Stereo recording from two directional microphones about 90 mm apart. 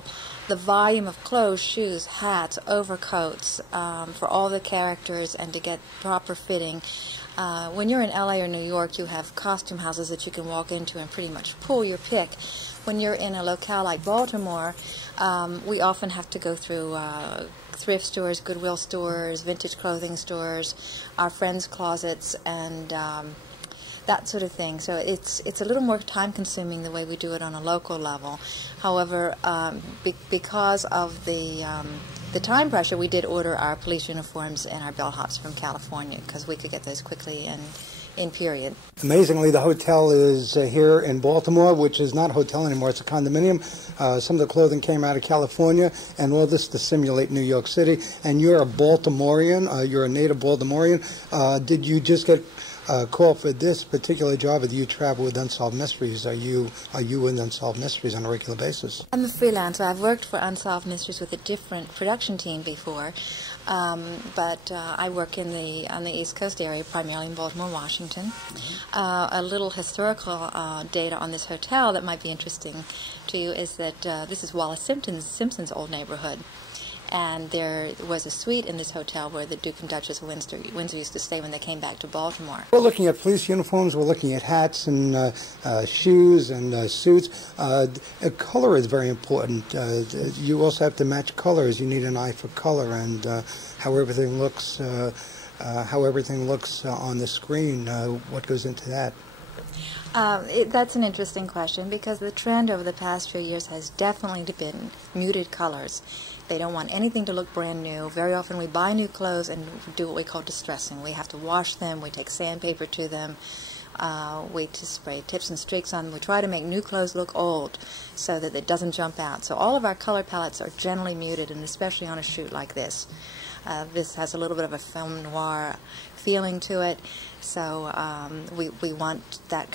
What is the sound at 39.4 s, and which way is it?
Speech, 30° right (ahead or behind).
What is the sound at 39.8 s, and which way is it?
A woman's voice, 40° right (ahead or behind).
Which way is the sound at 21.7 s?
45° right (ahead or behind).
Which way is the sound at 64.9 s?
55° right (ahead or behind).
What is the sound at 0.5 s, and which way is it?
Speech, 55° right (ahead or behind).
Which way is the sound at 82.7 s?
25° right (ahead or behind).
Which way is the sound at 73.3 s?
55° right (ahead or behind).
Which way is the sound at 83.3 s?
35° right (ahead or behind).